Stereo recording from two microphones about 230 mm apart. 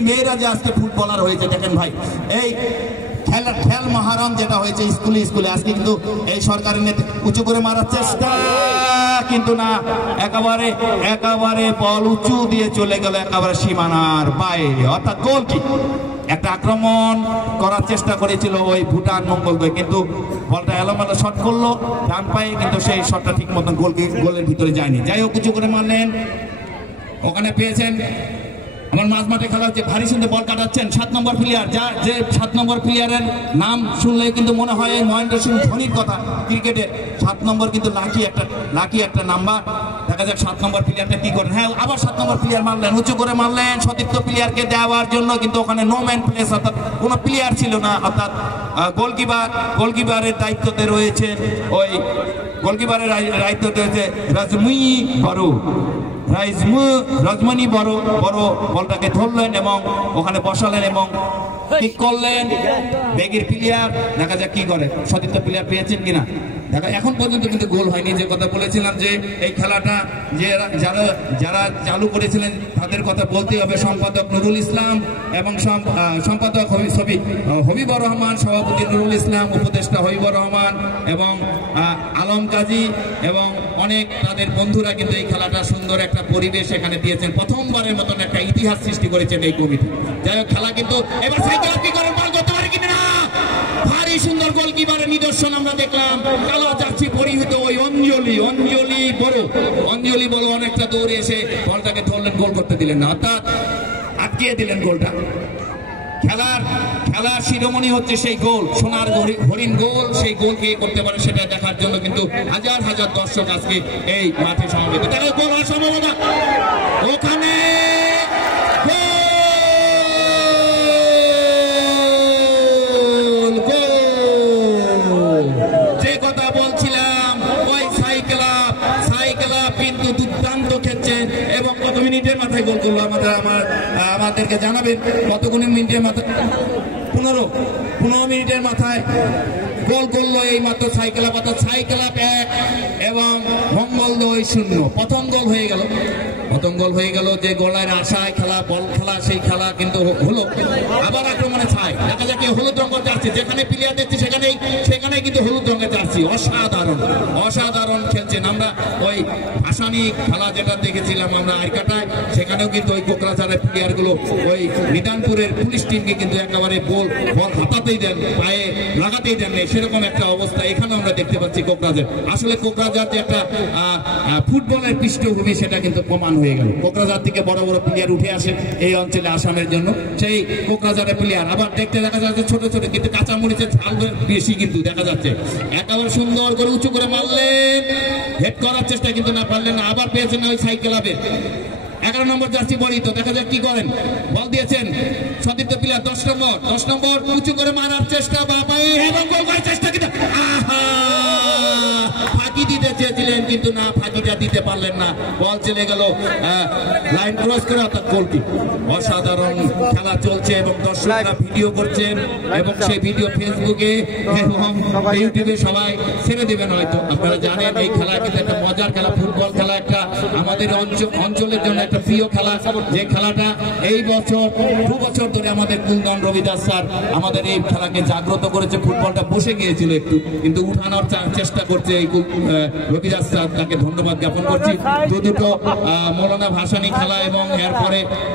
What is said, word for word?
মেয়েরা যে আজকে ফুটবলার হয়েছে দেখেন ভাই, এই খেলা খেল মহারম যেটা হয়েছে স্কুলে স্কুলে আজকে কিন্তু এই সরকারের নেতা উঁচু করে মারার চেষ্টা, কিন্তু না, একেবারে একেবারে বল উঁচু দিয়ে চলে গেল একেবারে সীমানার বাইরে, অর্থাৎ গোল কি একটা আক্রমণ করার চেষ্টা করেছিল ওই ভুটান মঙ্গলদৈ, কিন্তু বলটা এলোমেলো শট করলো ডান পায়ে, কিন্তু সেই শটটা ঠিক মতন গোল গোলের ভিতরে যায়নি। যাই হোক উঁচু করে মারলেন, ওখানে পেয়েছেন। আমার মাঝ মাঠে খেলা হচ্ছে, ভারী সুন্দর বল কাটাচ্ছেন সাত নম্বর প্লেয়ার, যা যে সাত নম্বর প্লেয়ারের নাম শুনলে কিন্তু মনে হয় মহেন্দ্র সিং ধোনির কথা ক্রিকেটে। সাত নম্বর কিন্তু লাকি একটা লাকি একটা নাম্বার। দেখা যাক সাত নম্বর প্লেয়ারটা কি করেন। হ্যাঁ, আবার সাত নম্বর প্লেয়ার মারলেন, উঁচু করে মারলেন সতীর্থ প্লেয়ারকে দেওয়ার জন্য, কিন্তু ওখানে নো ম্যান প্লেস, অর্থাৎ কোনো প্লেয়ার ছিল না, অর্থাৎ গোলকিপার গোলকিপারের দায়িত্বতে রয়েছে ওই গোলকিপারের দায়িত্বতে রয়েছে রাজমুই বড় রাজমু রাজমণি বড় বড় বলটাকে ধরলেন এবং ওখানে বসালেন এবং ঠিক করলেন। বেগের প্লেয়ার দেখা যাক কি করে, সতীর্থ প্লেয়ার পেয়েছেন কিনা। দেখা এখন পর্যন্ত কিন্তু গোল হয়নি। যে কথা বলেছিলাম যে এই খেলাটা যে যারা যারা চালু করেছিলেন তাদের কথা বলতে হবে, সম্পাদক নুরুল ইসলাম এবং সম্পাদক হবিবুর রহমান, সভাপতি নুরুল ইসলাম, উপদেষ্টা হবিবুর রহমান এবং আলম কাজী এবং অনেক তাদের বন্ধুরা কিন্তু এই খেলাটা সুন্দর একটা পরিবেশ এখানে দিয়েছেন। প্রথমবারের মতন একটা ইতিহাস সৃষ্টি করেছেন এই কমিটি। যাই হোক খেলা কিন্তু এবার সাইকেল কি করে বল করতে পারে কিনা, ভারী সুন্দর গোলকিপারের নিদর্শন আমরা দেখলাম। কালো জার্সি পরিহিত ওই অঞ্জলি অঞ্জলি বড় অঞ্জলি বড় অনেকটা দৌড়ে এসে বলটাকে ধরলেন, গোল করতে দিলেন না, অর্থাৎ আটকিয়ে দিলেন গোলটা। খেলার খেলার শিরোমণি হচ্ছে সেই গোল, সোনার হরিণ গোল, সেই গোল কে করতে পারে সেটা দেখার জন্য কিন্তু হাজার হাজার দর্শক আজকে এই মাঠে সমবেত। তাহলে গোল হওয়ার সম্ভাবনা ওখানে, যে কথা বলছিলাম ওই সাইকেল আপ সাইকেল আপ কিন্তু দুর্দান্ত খেলছেন এবং কত মিনিটের মাথায় গোল করলো আমাদের আমার আমাদেরকে জানাবেন কতগুলো মিনিটের মাথায়, পনেরো পনেরো মিনিটের মাথায় গোল করলো এই মাত্র সাইকেল আপ, অর্থাৎ সাইকেল আপ এক এবং মঙ্গলদৈ শূন্য। প্রথম গোল হয়ে গেল প্রথম গোল হয়ে গেল যে গোলের আশায় খেলা বল খেলা সেই খেলা কিন্তু হলো। আবার আক্রমণে ছাই, দেখা যাক হলুদ রঙের জার্সি, যেখানে প্লেয়ার দেখছি সেখানেই সেখানে কিন্তু হলুদ রঙের জার্সি, অসাধারণ অসাধারণ খেলছেন। আমরা ওই আসানি খেলা যেটা দেখেছিলাম আমরা আইকাটায়, সেখানেও কিন্তু ওই কোকরাঝারের প্লেয়ার গুলো ওই নিদানপুরের পুলিশ টিমকে কিন্তু একেবারে বল বল হাতাতেই দেন, পায়ে লাগাতেই দেন, সেরকম একটা অবস্থা এখানে আমরা দেখতে পাচ্ছি কোকরাঝার। আসলে কোকরাঝার যে একটা ফুটবলের পৃষ্ঠভূমি সেটা কিন্তু প্রমাণ হয়ে গেল। কোকরাঝার থেকে বড় বড় প্লেয়ার উঠে আসে এই অঞ্চলে আসামের জন্য, সেই কোকরাঝারের প্লেয়ার আবার দেখতে দেখা যাচ্ছে ছোট ছোট, কিন্তু কাঁচামরিচের ঝাল বেশি কিন্তু দেখা যাচ্ছে। একেবারে সুন্দর করে উঁচু করে মারলেন, হেড করার চেষ্টা কিন্তু না পারলেন না। আবার পেয়েছেন ওই সাইকেল আবের এগারো নম্বর জার্সি বড়িত, দেখা যাক কি করেন। বল দিয়েছেন সতীর্থ প্লেয়ার দশ নম্বর দশ নম্বর উঁচু করে মারার চেষ্টা, বাপাই এবং গোল করার চেষ্টা, কিন্তু আহা ফাঁকি দিতে চেয়েছিলেন কিন্তু না, ফাঁকিটা দিতে পারলেন না, বল চলে গেল লাইন ক্রস করে, অর্থাৎ গোলটি। অসাধারণ খেলা চলছে এবং দর্শকরা ভিডিও করছেন এবং সেই ভিডিও ফেসবুকে এবং ইউটিউবে সবাই ছেড়ে দেবেন। হয়তো আপনারা জানেন এই খেলা কিন্তু একটা মজার খেলা, ফুটবল খেলা একটা আমাদের অঞ্চলের জন্য একটা প্রিয় খেলা, যে খেলাটা এই বছর দু বছর ধরে আমাদের কুলদম রবিদাস স্যার আমাদের এই খেলাকে জাগ্রত করেছে। ফুটবলটা বসে গিয়েছিল একটু, কিন্তু উঠানোর চেষ্টা করছে এই রবিদাস স্যার, তাকে ধন্যবাদ জ্ঞাপন করছি। দু দুটো মৌলানা ভাসানী খেলা এবং এরপরে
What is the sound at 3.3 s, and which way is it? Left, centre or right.
A man's voice, centre.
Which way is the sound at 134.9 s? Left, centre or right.
Right.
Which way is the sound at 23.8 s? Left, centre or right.
Centre.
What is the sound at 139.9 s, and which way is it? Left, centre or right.
A man's voice, right.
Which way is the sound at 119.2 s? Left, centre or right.
Right.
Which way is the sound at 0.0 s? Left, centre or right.
Centre.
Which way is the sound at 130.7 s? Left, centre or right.
Right.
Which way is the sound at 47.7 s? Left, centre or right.
Centre.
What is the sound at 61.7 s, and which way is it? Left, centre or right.
A man's voice, right.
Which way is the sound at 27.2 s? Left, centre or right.
Right.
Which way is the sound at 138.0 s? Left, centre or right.
Right.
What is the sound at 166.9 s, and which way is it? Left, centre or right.
A man's voice, right.